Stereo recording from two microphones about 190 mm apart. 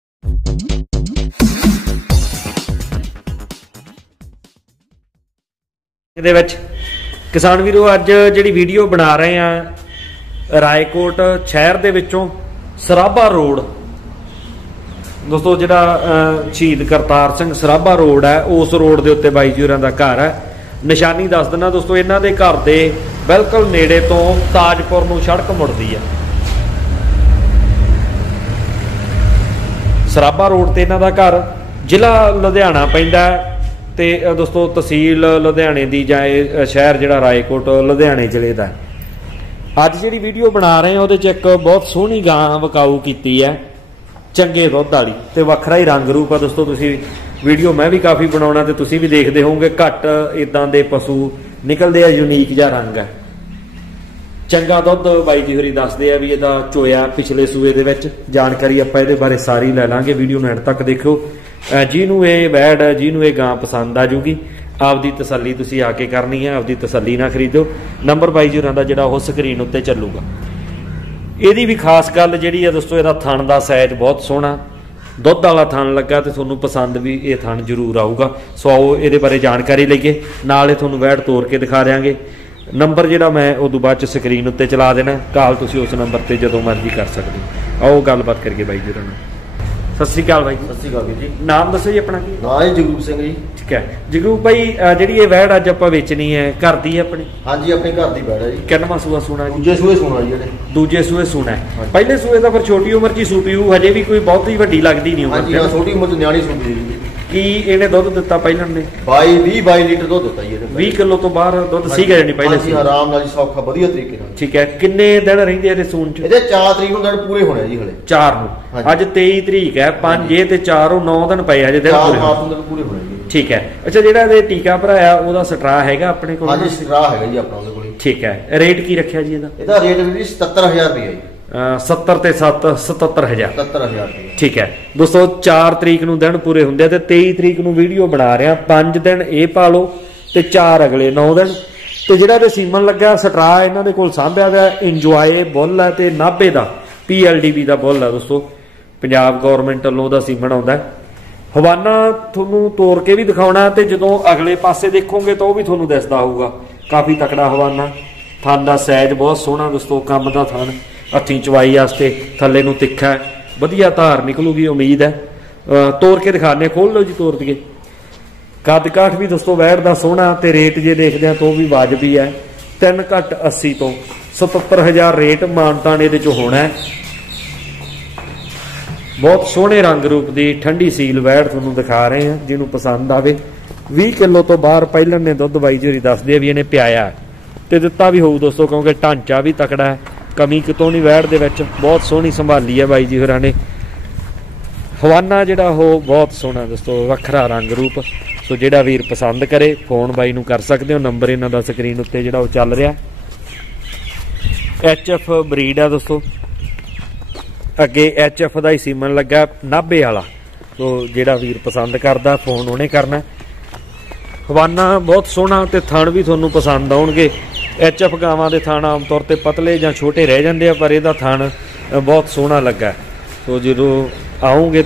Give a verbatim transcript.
ਦੇ ਵਿੱਚ ਕਿਸਾਨ ਵੀਰੋ ਅੱਜ ਜਿਹੜੀ ਵੀਡੀਓ ਬਣਾ ਰਹੇ ਆ ਰਾਏਕੋਟ ਸ਼ਹਿਰ ਦੇ ਵਿੱਚੋਂ ਸਰਾਭਾ ਰੋਡ ਦੋਸਤੋ ਜਿਹੜਾ ਸ਼ਹੀਦ ਕਰਤਾਰ ਸਿੰਘ ਸਰਾਭਾ ਰੋਡ ਹੈ ਉਸ ਰੋਡ ਦੇ ਉੱਤੇ ਬਾਈ ਜੀ ਹੋਰਾਂ ਦਾ ਘਰ ਹੈ। ਨਿਸ਼ਾਨੀ ਦੱਸ ਦਿੰਦਾ ਦੋਸਤੋ ਇਹਨਾਂ ਦੇ ਘਰ ਦੇ ਬਿਲਕੁਲ ਨੇੜੇ ਤੋਂ ਤਾਜਪੁਰ ਨੂੰ ਸੜਕ ਮੁੜਦੀ ਹੈ। ਸਰਾਭਾ ਰੋਡ ਤੇ ਇਹਨਾਂ ਦਾ ਘਰ ਜ਼ਿਲ੍ਹਾ ਲੁਧਿਆਣਾ ਪੈਂਦਾ ਤੇ ਦੋਸਤੋ ਤਹਿਸੀਲ ਲੁਧਿਆਣੇ ਦੀ ਜਾਂ ਇਹ ਸ਼ਹਿਰ ਜਿਹੜਾ ਰਾਏਕੋਟ ਲੁਧਿਆਣੇ ਜ਼ਿਲ੍ਹੇ ਦਾ। ਅੱਜ ਜਿਹੜੀ ਵੀਡੀਓ ਬਣਾ ਰਹੇ ਹਾਂ ਉਹਦੇ 'ਚ ਇੱਕ ਬਹੁਤ ਸੋਹਣੀ ਗਾਂ ਵਿਕਾਊ ਕੀਤੀ ਹੈ ਚੰਗੇ ਦੁੱਧ ਵਾਲੀ ਤੇ ਵੱਖਰਾ ਹੀ ਰੰਗ ਰੂਪ ਆ ਦੋਸਤੋ। ਤੁਸੀਂ ਵੀਡੀਓ ਮੈਂ ਵੀ ਕਾਫੀ ਬਣਾਉਣਾ ਤੇ ਤੁਸੀਂ ਵੀ ਦੇਖਦੇ ਹੋਵੋਗੇ ਘੱਟ ਇਦਾਂ ਦੇ ਪਸ਼ੂ ਨਿਕਲਦੇ ਆ ਯੂਨੀਕ ਜਿਹਾ ਰੰਗ ਹੈ ਚੰਗਾ ਦੁੱਧ ਬਾਈ ਜੀ ਹੋਰੀ ਦੱਸਦੇ ਆ ਵੀ ਇਹਦਾ ਚੋਇਆ ਪਿਛਲੇ ਸੂਏ ਦੇ ਵਿੱਚ। ਜਾਣਕਾਰੀ ਆਪਾਂ ਇਹਦੇ ਬਾਰੇ ਸਾਰੀ ਲੈ ਲਾਂਗੇ ਵੀਡੀਓ ਨੂੰ ਐਂਡ ਤੱਕ ਦੇਖਿਓ। ਜਿਹਨੂੰ ਇਹ ਵੈੜ ਜਿਹਨੂੰ ਇਹ ਗਾਂ ਪਸੰਦ ਆ ਜੂਗੀ ਆਪਦੀ ਤਸੱਲੀ ਤੁਸੀਂ ਆ ਕੇ ਕਰਨੀ ਹੈ ਆਪਦੀ ਤਸੱਲੀ ਨਾ ਖਰੀਦੋ। ਨੰਬਰ ਬਾਈ ਜੀ ਹੋਰਾਂ ਦਾ ਜਿਹੜਾ ਉਹ ਸਕਰੀਨ ਉੱਤੇ ਚੱਲੂਗਾ। ਇਹਦੀ ਵੀ ਖਾਸ ਗੱਲ ਜਿਹੜੀ ਆ ਦੋਸਤੋ ਇਹਦਾ ਥਣ ਦਾ ਸਾਈਜ਼ ਬਹੁਤ ਸੋਹਣਾ ਦੁੱਧ ਵਾਲਾ ਥਣ ਲੱਗਾ ਤੇ ਤੁਹਾਨੂੰ ਪਸੰਦ ਵੀ ਇਹ ਥਣ ਜ਼ਰੂਰ ਆਊਗਾ। ਸੋ ਆਓ ਇਹਦੇ ਬਾਰੇ ਜਾਣਕਾਰੀ ਲਈਏ ਨਾਲ ਹੀ ਤੁਹਾਨੂੰ ਵੈੜ ਤੋੜ ਕੇ ਦਿਖਾ ਦਿਆਂਗੇ। ਨੰਬਰ ਜਿਹੜਾ ਮੈਂ ਉਦੋਂ ਬਾਅਦ ਚ ਸਕਰੀਨ ਉੱਤੇ ਚਲਾ ਦੇਣਾ ਕਾਲ ਤੁਸੀਂ ਉਸ ਨੰਬਰ ਤੇ ਜਦੋਂ ਮਰਜ਼ੀ ਕਰ ਸਕਦੇ ਹੋ। ਆਓ ਗੱਲਬਾਤ ਕਰੀਏ ਬਾਈ ਜੀ ਹੋਰਾਂ ਨਾਲ। ਸਤਿ ਸ਼੍ਰੀ ਅਕਾਲ ਬਾਈ। ਸਤਿ ਸ਼੍ਰੀ ਅਕਾਲ ਜੀ। ਨਾਮ ਦੱਸੋ ਜੀ ਆਪਣਾ ਕੀ? ਨਾਮ ਹੈ ਜਗਰੂਪ ਸਿੰਘ ਜੀ। ਠੀਕ ਹੈ ਜਗਰੂਪ ਬਾਈ ਜਿਹੜੀ ਇਹ ਵੈੜ ਅੱਜ ਆਪਾਂ ਵੇਚਣੀ ਹੈ ਘਰ ਦੀ ਆਪਣੀ? ਹਾਂਜੀ ਆਪਣੇ ਘਰ ਦੀ ਵੈੜ ਹੈ ਜੀ। ਕਿੰਨਵਾਂ ਸੂਆ ਸੂਣਾ? ਦੂਜੇ ਸੂਏ ਸੂਣਾ ਜੀ। ਦੂਜੇ ਸੂਏ ਸੂਣਾ ਹੈ। ਪਹਿਲੇ ਸੂਏ ਦਾ ਫਿਰ ਛੋਟੀ ਉਮਰ 'ਚ ਹੀ ਸੂਪੀ ਹੋਊ ਹਜੇ ਵੀ ਕੋਈ ਬਹੁਤੀ ਵੱਡੀ ਲੱਗਦੀ ਨਹੀਂ ਉਮਰ? ਹਾਂਜੀ ਛੋਟੀ ਉਮਰ 'ਚ ਨਿਆਣੀ ਸੂਪੀ ਜੀ। ਕੀ ਇਹਨੇ ਦੁੱਧ ਦਿੱਤਾ ਪਹਿਲਾਂ ਨੇ? ਬਾਈ ਵੀਹ ਬਾਈ ਲੀਟਰ ਦੁੱਧ ਦਿੱਤਾ ਜੀ। ਵੀਹ ਕਿਲੋ ਤੋਂ ਬਾਹਰ ਦੁੱਧ ਸੀਗਾ ਜਾਨੀ ਪਹਿਲੇ ਸੀ? ਆਰਾਮ ਨਾਲ ਸੌਖਾ ਵਧੀਆ ਤਰੀਕੇ ਨਾਲ। ਠੀਕ ਹੈ ਕਿੰਨੇ ਦਿਨ ਰਹਿੰਦੇ ਇਹਦੇ ਸੂਣ 'ਚ? ਇਹਦੇ ਚਾਰ ਤਰੀਕ ਨੂੰ ਦਿਨ ਪੂਰੇ ਹੋਣੇ ਜੀ ਹਲੇ। ਚਾਰ ਨੂੰ ਅੱਜ ਤੇਈ ਤਰੀਕ ਹੈ ਪੰਜ ਇਹ ਤੇ ਚਾਰ ਉਹ ਨੌ ਦਿਨ ਪਏ ਹਜੇ ਦਿਨ ਪੂਰੇ ਹੋਣੇ ਜੀ। ਠੀਕ ਹੈ ਅੱਛਾ ਜਿਹੜਾ ਇਹਦੇ ਟੀਕਾ ਭਰਾਇਆ ਉਹਦਾ ਸਟਰਾ ਹੈਗਾ ਆਪਣੇ ਕੋਲ? ਹਾਂਜੀ ਸਟਰਾ ਹੈਗਾ ਜੀ ਆਪਣਾ ਉਹਦੇ ਕੋਲ। ਠੀਕ ਹੈ ਰੇਟ ਕੀ ਰੱਖਿਆ ਜੀ ਇਹਦਾ? ਇਹਦਾ ਰੇਟ ਵੀ ਸਤੱਤਰ ਹਜ਼ਾਰ ਰੁਪਏ ਜੀ। ਸੱਤਰ ਤੇ ਸੱਤ ਸਤੱਤਰ ਹਜ਼ਾਰ ਸਤੱਤਰ ਹਜ਼ਾਰ ਠੀਕ ਹੈ ਦੋਸਤੋ। ਚਾਰ ਤਰੀਕ ਨੂੰ ਦਿਨ ਪੂਰੇ ਹੁੰਦੇ ਆ ਤੇ ਤੇਈ ਤਰੀਕ ਨੂੰ ਵੀਡੀਓ ਬਣਾ ਰਿਹਾ। ਪੰਜ ਦਿਨ ਇਹ ਪਾ ਲਓ ਤੇ ਚਾਰ ਅਗਲੇ ਨੌ ਦਿਨ। ਤੇ ਜਿਹੜਾ ਇਹਦੇ ਸੀਮਨ ਲੱਗਾ ਸਟਰਾ ਇਹਨਾਂ ਦੇ ਕੋਲ ਸਾਂਭਿਆ ਗਿਆ ਇੰਜੋਏ ਬੁੱਲ ਹੈ ਤੇ ਨਾਭੇ ਦਾ ਪੀ ਐਲ ਡੀ ਬੀ ਦਾ ਬੁੱਲ ਹੈ ਦੋਸਤੋ। ਪੰਜਾਬ ਗੌਰਮੈਂਟ ਵੱਲੋਂ ਉਹਦਾ ਸੀਮਨ ਆਉਂਦਾ। ਹਵਾਨਾ ਤੁਹਾਨੂੰ ਤੋੜ ਕੇ ਵੀ ਦਿਖਾਉਣਾ ਤੇ ਜਦੋਂ ਅਗਲੇ ਪਾਸੇ ਦੇਖੋਗੇ ਤਾਂ ਉਹ ਵੀ ਤੁਹਾਨੂੰ ਦਿਸਦਾ ਹੋਊਗਾ ਕਾਫੀ ਤਕੜਾ ਹਵਾਨਾ। ਥਣ ਦਾ ਸਾਈਜ਼ ਬਹੁਤ ਸੋਹਣਾ ਦੋਸਤੋ ਕੰਮ ਦਾ ਥਣ ਹੱਥੀਂ ਚਵਾਈ ਵਾਸਤੇ ਥੱਲੇ ਨੂੰ ਤਿੱਖਾ ਵਧੀਆ ਧਾਰ ਨਿਕਲੂਗੀ ਉਮੀਦ ਹੈ। ਤੋੜ ਕੇ ਦਿਖਾਣੇ ਖੋਲ ਲਓ ਜੀ ਤੋੜ ਕੇ। ਕੱਦ ਕਾਠ ਵੀ ਦੋਸਤੋ ਵੈੜ ਦਾ ਸੋਹਣਾ ਤੇ ਰੇਟ ਜੇ ਦੇਖਦੇ ਆ ਤਾਂ ਉਹ ਵੀ ਵਾਜਬੀ ਹੈ। ਤਿੰਨ ਘੱਟ ਅੱਸੀ ਤੋਂ ਸਤੱਤਰ ਹਜ਼ਾਰ ਰੇਟ ਮਾਨਤਾਨ ਇਹਦੇ ਚ ਹੋਣਾ ਹੈ। ਬਹੁਤ ਸੋਹਣੇ ਰੰਗ ਰੂਪ ਦੀ ਠੰਡੀ ਸੀਲ ਵੈੜ ਤੁਹਾਨੂੰ ਦਿਖਾ ਰਹੇ ਆ ਜਿਹਨੂੰ ਪਸੰਦ ਆਵੇ। ਵੀਹ ਕਿਲੋ ਤੋਂ ਬਾਹਰ ਪਹਿਲਾਂ ਨੇ ਦੁੱਧ ਬਾਈ ਜੀ ਹੋਰੀ ਦੱਸਦੇ ਆ ਵੀ ਇਹਨੇ ਪਿਆਇਆ ਤੇ ਦਿੱਤਾ ਵੀ ਹੋਊ ਦੋਸਤੋ ਕਿਉਂਕਿ ਢਾਂਚਾ ਵੀ ਤਕੜਾ ਹੈ ਕਮੀ ਕਿਤੋਂ ਨਹੀਂ ਵੈੜ ਦੇ ਵਿੱਚ। ਬਹੁਤ ਸੋਹਣੀ ਸੰਭਾਲੀ ਹੈ ਬਾਈ ਜੀ ਹੋਰਾਂ ਨੇ। ਹਵਾਨਾ ਜਿਹੜਾ ਉਹ ਬਹੁਤ ਸੋਹਣਾ ਦੋਸਤੋ ਵੱਖਰਾ ਰੰਗ ਰੂਪ। ਸੋ ਜਿਹੜਾ ਵੀਰ ਪਸੰਦ ਕਰੇ ਫੋਨ ਬਾਈ ਨੂੰ ਕਰ ਸਕਦੇ ਹੋ। ਨੰਬਰ ਇਹਨਾਂ ਦਾ ਸਕਰੀਨ ਉੱਤੇ ਜਿਹੜਾ ਉਹ ਚੱਲ ਰਿਹਾ। ਐਚ ਐਫ ਬਰੀਡ ਆ ਦੋਸਤੋ। ਅੱਗੇ ਐਚ ਐਫ ਦਾ ਹੀ ਸੀਮਨ ਲੱਗਾ ਨਾਭੇ ਵਾਲਾ। ਸੋ ਜਿਹੜਾ ਵੀਰ ਪਸੰਦ ਕਰਦਾ ਫੋਨ ਉਹਨੇ ਕਰਨਾ। ਹਵਾਨਾ ਬਹੁਤ ਸੋਹਣਾ ਤੇ ਥਣ ਵੀ ਤੁਹਾਨੂੰ ਪਸੰਦ ਆਉਣਗੇ। ਐਚ ਐਫ ਗਾਵਾਂ ਦੇ ਥਣ ਆਮ ਤੌਰ ਤੇ ਪਤਲੇ ਜਾਂ ਛੋਟੇ ਰਹਿ ਜਾਂਦੇ ਆ ਪਰ ਇਹਦਾ ਥਣ ਬਹੁਤ ਸੋਹਣਾ ਲੱਗਾ। ਸੋ ਜਦੋਂ ਆਉਂਗੇ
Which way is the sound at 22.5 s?
Centre (ahead or behind).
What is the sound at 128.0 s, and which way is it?
A man's voice, 5° right (ahead or behind).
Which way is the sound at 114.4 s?
5° right (ahead or behind).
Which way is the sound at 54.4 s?
25° left (ahead or behind).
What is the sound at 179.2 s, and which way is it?
A man's voice, 5° left (ahead or behind).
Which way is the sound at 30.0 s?
Centre (ahead or behind).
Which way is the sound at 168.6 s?
10° left (ahead or behind).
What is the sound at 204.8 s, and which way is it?
A man's voice, 10° left (ahead or behind).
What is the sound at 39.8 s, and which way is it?
A man's voice, 20° left (ahead or behind).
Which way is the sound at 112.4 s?
Centre (ahead or behind).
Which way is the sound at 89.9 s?
5° right (ahead or behind).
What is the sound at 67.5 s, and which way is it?
A man's voice, 10° right (ahead or behind).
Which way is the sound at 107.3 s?
5° right (ahead or behind).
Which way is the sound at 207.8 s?
10° left (ahead or behind).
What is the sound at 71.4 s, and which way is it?
A man's voice, centre (ahead or behind).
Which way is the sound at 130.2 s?
5° left (ahead or behind).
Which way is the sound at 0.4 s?
Centre (ahead or behind).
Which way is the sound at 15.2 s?
Centre (ahead or behind).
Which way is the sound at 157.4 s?
10° left (ahead or behind).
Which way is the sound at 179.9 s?
5° left (ahead or behind).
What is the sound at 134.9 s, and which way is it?
A man's voice, 5° right (ahead or behind).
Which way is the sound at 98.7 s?
5° right (ahead or behind).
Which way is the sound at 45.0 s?
15° left (ahead or behind).